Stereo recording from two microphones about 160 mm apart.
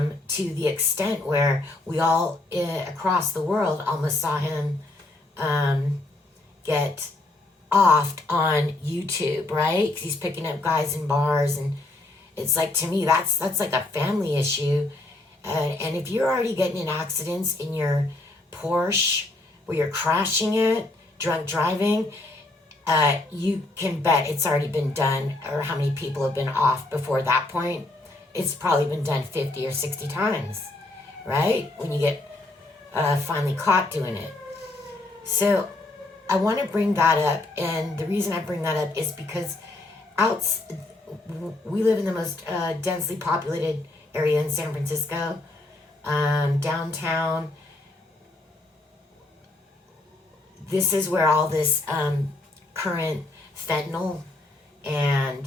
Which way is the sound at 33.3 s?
15° right (ahead or behind).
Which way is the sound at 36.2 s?
20° right (ahead or behind).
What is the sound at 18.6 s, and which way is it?
A woman's voice, 10° right (ahead or behind).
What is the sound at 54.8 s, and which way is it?
A woman's voice, 15° right (ahead or behind).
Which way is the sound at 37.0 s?
15° right (ahead or behind).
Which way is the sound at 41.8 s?
15° right (ahead or behind).